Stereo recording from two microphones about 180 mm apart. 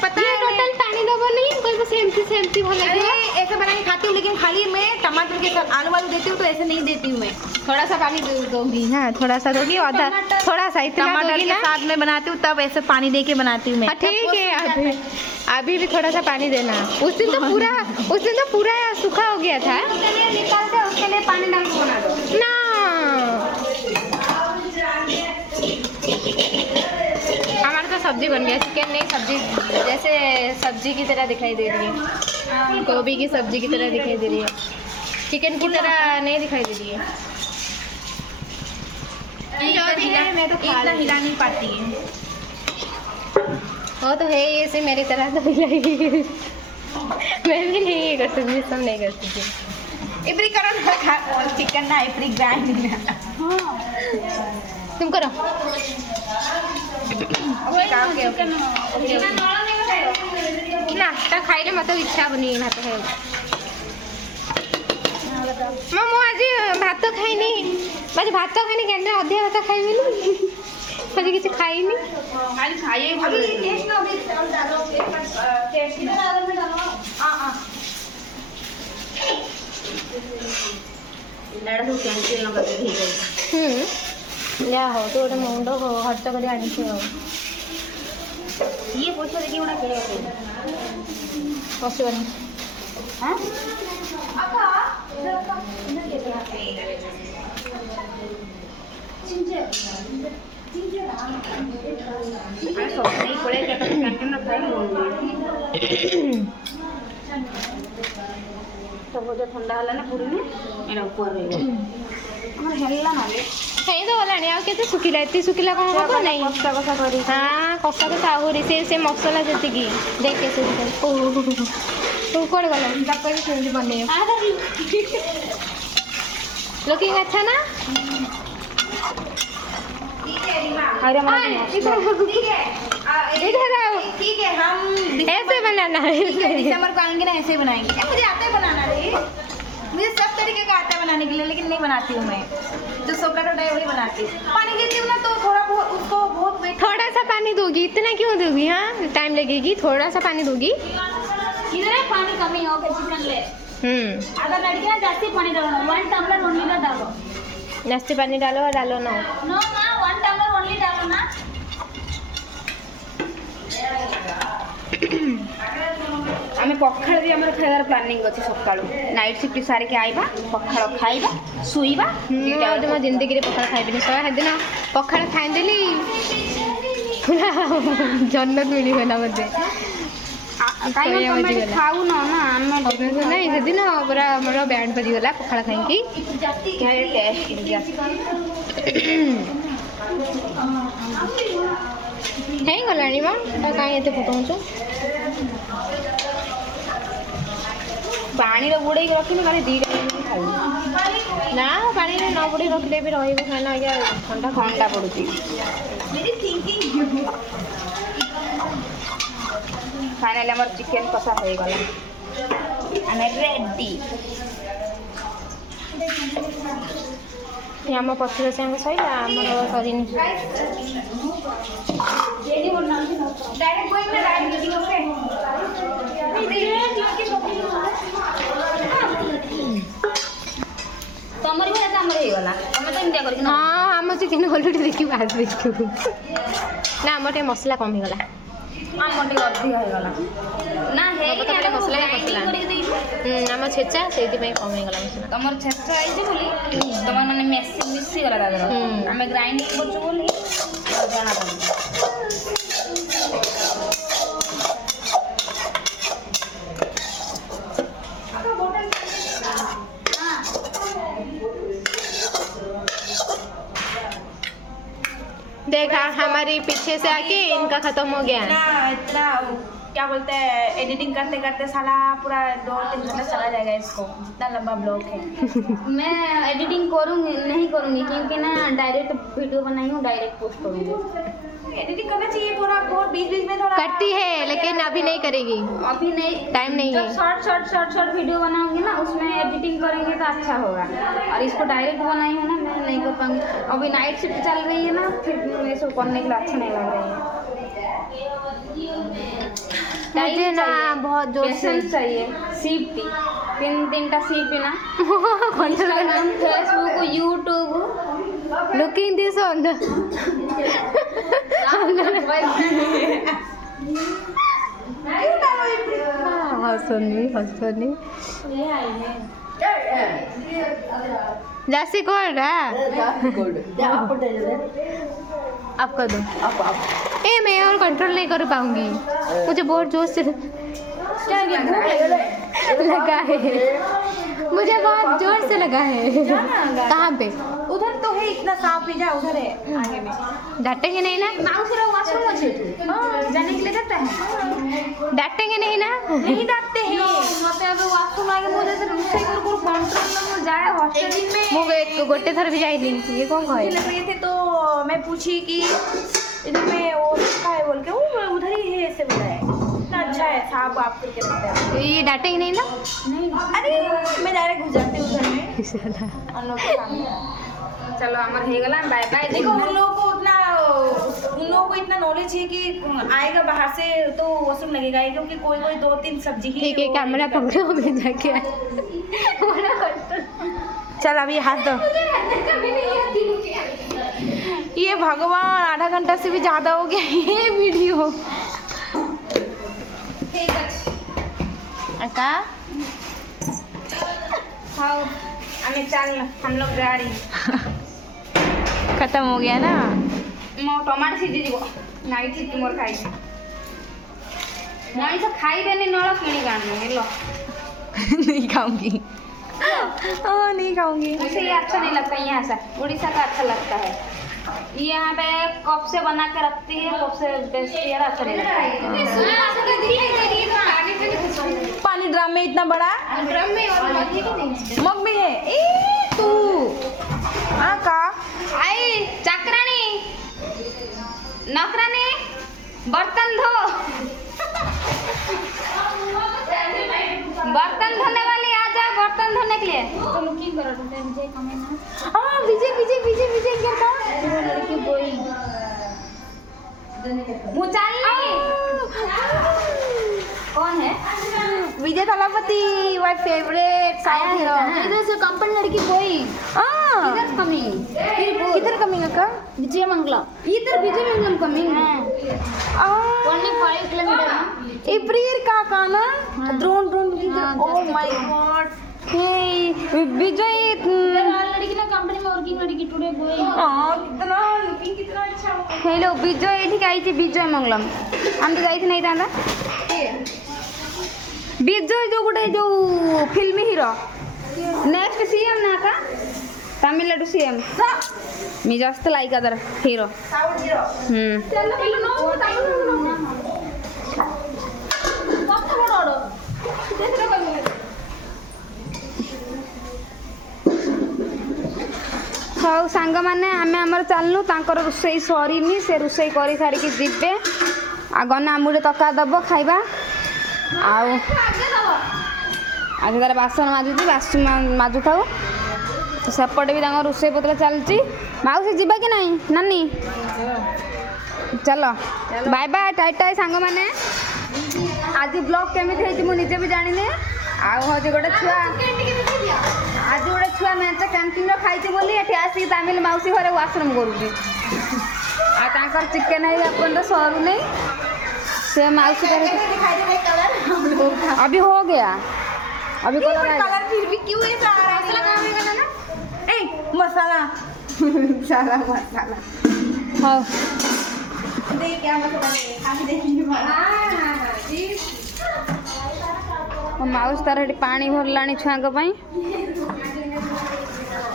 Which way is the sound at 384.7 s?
5° left (ahead or behind).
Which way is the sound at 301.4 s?
10° left (ahead or behind).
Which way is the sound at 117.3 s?
10° left (ahead or behind).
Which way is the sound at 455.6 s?
45° right (ahead or behind).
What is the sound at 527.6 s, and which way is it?
A woman's voice, 15° left (ahead or behind).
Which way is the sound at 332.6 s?
10° right (ahead or behind).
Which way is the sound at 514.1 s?
40° right (ahead or behind).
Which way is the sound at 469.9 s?
25° left (ahead or behind).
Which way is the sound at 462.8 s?
25° right (ahead or behind).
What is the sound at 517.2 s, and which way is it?
A woman's voice, 30° right (ahead or behind).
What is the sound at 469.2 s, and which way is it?
Speech, 20° left (ahead or behind).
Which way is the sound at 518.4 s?
15° right (ahead or behind).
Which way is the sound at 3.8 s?
30° left (ahead or behind).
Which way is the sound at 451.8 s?
10° right (ahead or behind).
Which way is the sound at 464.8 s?
15° right (ahead or behind).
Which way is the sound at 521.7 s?
15° right (ahead or behind).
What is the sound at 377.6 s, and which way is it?
A woman's voice, 35° left (ahead or behind).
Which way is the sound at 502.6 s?
10° right (ahead or behind).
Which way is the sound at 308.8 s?
10° left (ahead or behind).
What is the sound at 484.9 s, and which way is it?
A woman's voice, 25° left (ahead or behind).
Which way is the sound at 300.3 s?
10° right (ahead or behind).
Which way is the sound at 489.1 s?
25° left (ahead or behind).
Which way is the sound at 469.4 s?
5° left (ahead or behind).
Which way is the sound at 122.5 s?
15° left (ahead or behind).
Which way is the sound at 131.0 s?
25° right (ahead or behind).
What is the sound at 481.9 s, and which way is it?
Speech, 15° left (ahead or behind).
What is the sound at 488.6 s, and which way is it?
Speech, 40° left (ahead or behind).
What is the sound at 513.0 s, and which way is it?
A woman's voice, 30° right (ahead or behind).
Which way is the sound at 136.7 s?
50° left (ahead or behind).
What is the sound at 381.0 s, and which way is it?
A woman's voice, 10° left (ahead or behind).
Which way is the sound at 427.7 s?
15° left (ahead or behind).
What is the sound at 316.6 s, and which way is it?
A woman's voice, 15° left (ahead or behind).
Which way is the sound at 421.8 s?
25° left (ahead or behind).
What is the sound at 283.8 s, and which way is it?
A woman's voice, 5° left (ahead or behind).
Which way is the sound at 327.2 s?
40° right (ahead or behind).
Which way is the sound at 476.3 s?
10° left (ahead or behind).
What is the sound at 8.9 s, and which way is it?
Speech, 10° left (ahead or behind).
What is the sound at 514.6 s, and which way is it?
Speech, 25° right (ahead or behind).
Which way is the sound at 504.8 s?
10° left (ahead or behind).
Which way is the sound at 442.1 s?
10° right (ahead or behind).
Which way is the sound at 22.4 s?
10° left (ahead or behind).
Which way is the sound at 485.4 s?
40° left (ahead or behind).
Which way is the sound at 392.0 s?
Centre (ahead or behind).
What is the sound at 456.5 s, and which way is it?
Speech, 15° right (ahead or behind).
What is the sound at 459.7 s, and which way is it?
Speech, 35° right (ahead or behind).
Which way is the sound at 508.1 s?
10° right (ahead or behind).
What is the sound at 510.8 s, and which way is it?
A woman's voice, 20° right (ahead or behind).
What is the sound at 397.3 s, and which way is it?
Speech, centre (ahead or behind).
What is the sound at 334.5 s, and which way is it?
A woman's voice, 20° right (ahead or behind).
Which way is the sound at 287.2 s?
60° left (ahead or behind).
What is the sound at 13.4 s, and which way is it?
Speech, 15° left (ahead or behind).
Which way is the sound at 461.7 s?
40° right (ahead or behind).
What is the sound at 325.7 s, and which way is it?
Speech, 10° right (ahead or behind).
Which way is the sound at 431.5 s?
Centre (ahead or behind).